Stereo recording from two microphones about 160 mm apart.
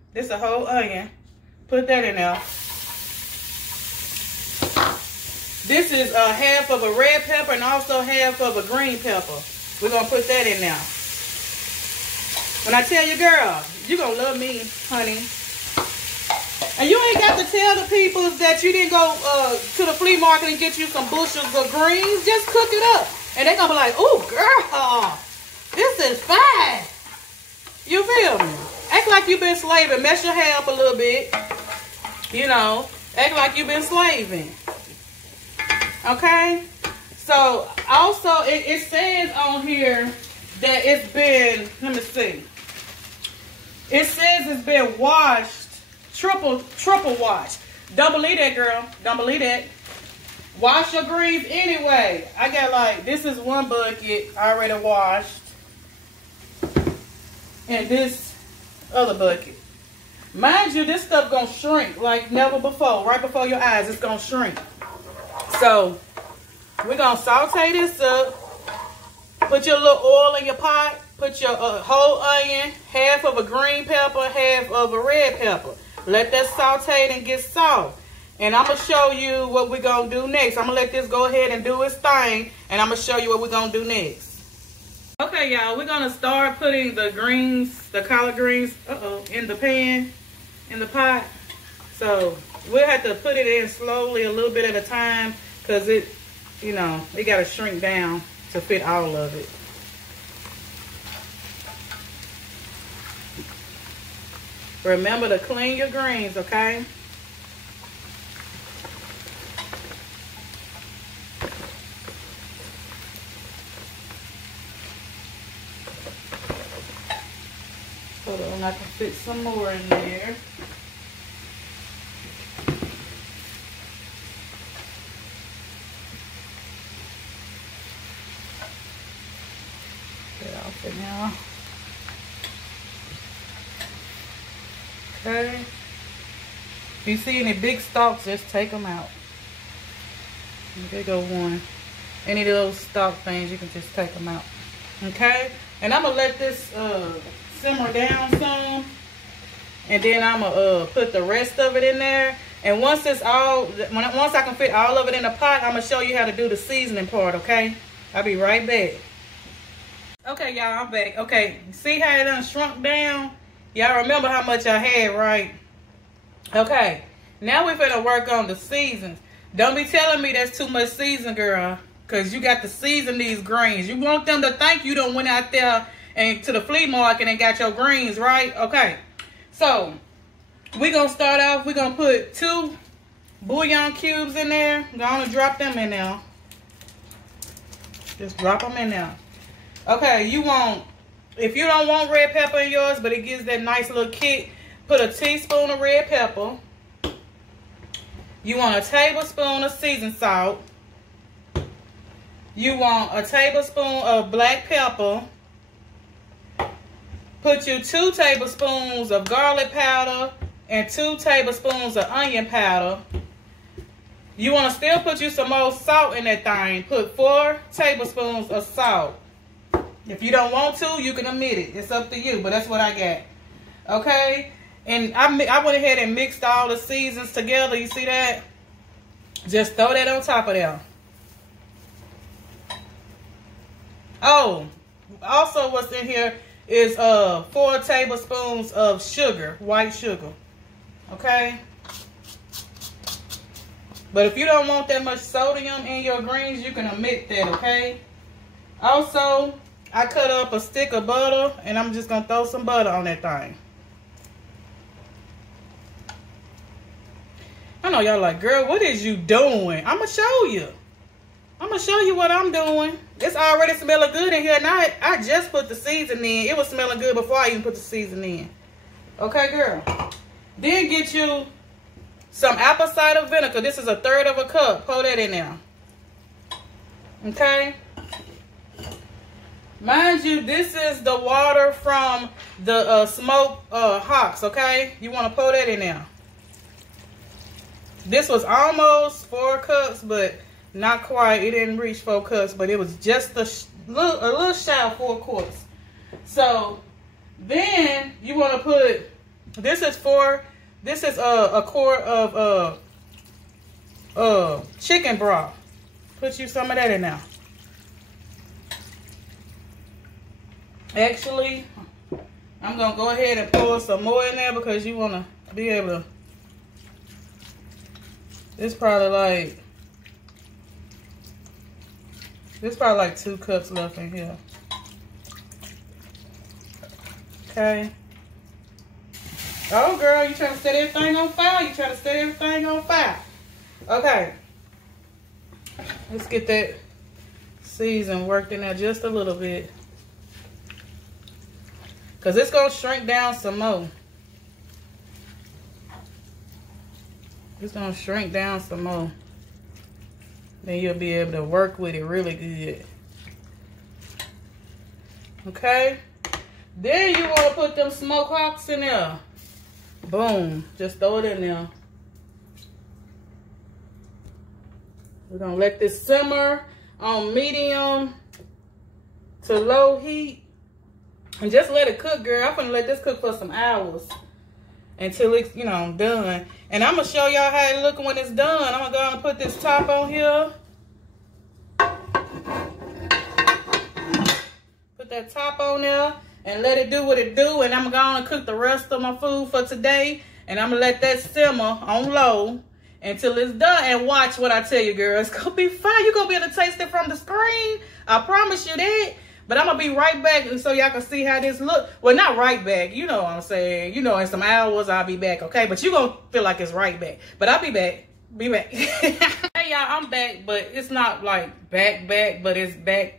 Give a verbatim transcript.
This a whole onion. Put that in there. This is uh, half of a red pepper and also half of a green pepper. We're going to put that in there. When I tell you, girl, you're going to love me, honey. And you ain't got to tell the people that you didn't go uh, to the flea market and get you some bushels of greens. Just cook it up. And they're going to be like, ooh, girl, this is fine. You feel me? Act like you've been slaving. Mess your hair up a little bit. You know, act like you've been slaving. Okay? So, also, it, it says on here that it's been, let me see. It says it's been washed, triple, triple washed. Don't believe that, girl. Don't believe that. Wash your greens anyway. I got like, this is one bucket already washed. And this other bucket. Mind you, this stuff gonna shrink like never before. Right before your eyes, it's gonna shrink. So, we're gonna saute this up. Put your little oil in your pot. Put your uh, whole onion, half of a green pepper, half of a red pepper. Let that saute and get soft. And I'm going to show you what we're going to do next. I'm going to let this go ahead and do its thing. And I'm going to show you what we're going to do next. Okay, y'all. We're going to start putting the greens, the collard greens, uh-oh, in the pan, in the pot. So we'll have to put it in slowly a little bit at a time. Because it, you know, it got to shrink down to fit all of it. Remember to clean your greens, okay? Hold on, I can fit some more in there. Get off it now. Okay. If you see any big stalks, just take them out. There go one. Any of those stalk things, you can just take them out. Okay. And I'm gonna let this uh, simmer down some, and then I'm gonna uh, put the rest of it in there. And once it's all, when I, once I can fit all of it in the pot, I'm gonna show you how to do the seasoning part. Okay. I'll be right back. Okay, y'all, I'm back. Okay. See how it done shrunk down? Y'all remember how much I had, right? Okay. Now we're finna work on the seasons. Don't be telling me that's too much season, girl. Because you got to season these greens. You want them to think you done went out there and to the flea market and got your greens, right? Okay. So, we're going to start off. We're going to put two bouillon cubes in there. I'm going to drop them in there. Just drop them in there. Okay, you want... If you don't want red pepper in yours, but it gives that nice little kick, put a teaspoon of red pepper. You want a tablespoon of seasoned salt. You want a tablespoon of black pepper. Put you two tablespoons of garlic powder and two tablespoons of onion powder. You want to still put you some more salt in that thing. Put four tablespoons of salt. If you don't want to, you can omit it. It's up to you, but that's what I got. Okay? And I, I went ahead and mixed all the seasons together. You see that? Just throw that on top of there. Oh, also what's in here is uh four tablespoons of sugar, white sugar. Okay? But if you don't want that much sodium in your greens, you can omit that, okay? Also, I cut up a stick of butter, and I'm just going to throw some butter on that thing. I know y'all like, girl, what is you doing? I'm going to show you. I'm going to show you what I'm doing. It's already smelling good in here, and I, I just put the seasoning in. It was smelling good before I even put the seasoning in. Okay, girl? Then get you some apple cider vinegar. This is a third of a cup. Pour that in there. Okay? Mind you, this is the water from the uh, smoked uh, hocks, okay? You want to pour that in there. This was almost four cups, but not quite. It didn't reach four cups, but it was just a little, a little shy of four quarts. So then you want to put, this is four, this is a, a quart of uh, uh, chicken broth. Put you some of that in there. Actually, I'm going to go ahead and pour some more in there because you want to be able to. This probably like, this probably like two cups left in here. Okay. Oh, girl, you trying to set everything on fire? You trying to set everything on fire? Okay. Let's get that season worked in there just a little bit. Because it's going to shrink down some more. It's going to shrink down some more. Then you'll be able to work with it really good. Okay? Then you want to put them smoked hocks in there. Boom. Just throw it in there. We're going to let this simmer on medium to low heat. And just let it cook, girl. I'm going to let this cook for some hours. Until it's, you know, done. And I'm going to show y'all how it looks when it's done. I'm going to go and put this top on here. Put that top on there. And let it do what it do. And I'm going to cook the rest of my food for today. And I'm going to let that simmer on low until it's done. And watch what I tell you, girl. It's going to be fine. You're going to be able to taste it from the screen. I promise you that. But I'm going to be right back so y'all can see how this look. Well, not right back. You know what I'm saying. You know, in some hours, I'll be back, okay? But you're going to feel like it's right back. But I'll be back. Be back. Hey, y'all, I'm back. But it's not like back, back. But it's back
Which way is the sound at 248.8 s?
30° left (ahead or behind).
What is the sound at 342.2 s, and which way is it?
Speech, 5° right (ahead or behind).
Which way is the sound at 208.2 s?
Centre (ahead or behind).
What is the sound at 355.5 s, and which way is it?
Speech, centre (ahead or behind).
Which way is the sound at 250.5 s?
Centre (ahead or behind).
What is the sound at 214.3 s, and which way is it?
Speech, 5° left (ahead or behind).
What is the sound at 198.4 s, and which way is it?
Speech, 5° left (ahead or behind).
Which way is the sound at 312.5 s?
35° left (ahead or behind).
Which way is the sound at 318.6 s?
Centre (ahead or behind).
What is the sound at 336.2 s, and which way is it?
Speech, centre (ahead or behind).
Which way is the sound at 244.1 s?
5° left (ahead or behind).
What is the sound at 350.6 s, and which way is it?
Speech, 5° right (ahead or behind).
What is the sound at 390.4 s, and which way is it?
Speech, centre (ahead or behind).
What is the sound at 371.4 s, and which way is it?
Speech, 10° left (ahead or behind).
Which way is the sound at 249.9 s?
20° left (ahead or behind).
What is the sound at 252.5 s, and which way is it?
Speech, centre (ahead or behind).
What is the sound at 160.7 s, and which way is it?
Speech, centre (ahead or behind).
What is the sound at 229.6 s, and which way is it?
A man's voice, centre (ahead or behind).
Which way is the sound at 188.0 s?
5° right (ahead or behind).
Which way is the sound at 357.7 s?
30° left (ahead or behind).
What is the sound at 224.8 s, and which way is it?
Speech, 10° left (ahead or behind).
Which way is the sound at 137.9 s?
5° right (ahead or behind).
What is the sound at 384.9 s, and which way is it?
A woman's voice, 5° left (ahead or behind).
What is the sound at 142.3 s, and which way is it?
Speech, 5° right (ahead or behind).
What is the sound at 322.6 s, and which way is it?
Speech, 5° left (ahead or behind).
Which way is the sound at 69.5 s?
10° left (ahead or behind).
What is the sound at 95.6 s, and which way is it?
Speech, 10° left (ahead or behind).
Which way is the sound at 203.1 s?
5° left (ahead or behind).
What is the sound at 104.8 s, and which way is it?
Speech, 10° left (ahead or behind).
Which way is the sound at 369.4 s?
20° left (ahead or behind).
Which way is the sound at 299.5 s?
Centre (ahead or behind).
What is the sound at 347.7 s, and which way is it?
Speech, 5° right (ahead or behind).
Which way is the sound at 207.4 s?
10° left (ahead or behind).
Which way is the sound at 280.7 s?
10° left (ahead or behind).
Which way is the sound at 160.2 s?
Centre (ahead or behind).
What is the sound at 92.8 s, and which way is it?
Speech, 10° left (ahead or behind).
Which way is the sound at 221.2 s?
10° left (ahead or behind).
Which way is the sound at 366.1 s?
25° left (ahead or behind).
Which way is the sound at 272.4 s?
Centre (ahead or behind).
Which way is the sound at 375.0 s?
Centre (ahead or behind).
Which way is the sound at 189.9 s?
20° left (ahead or behind).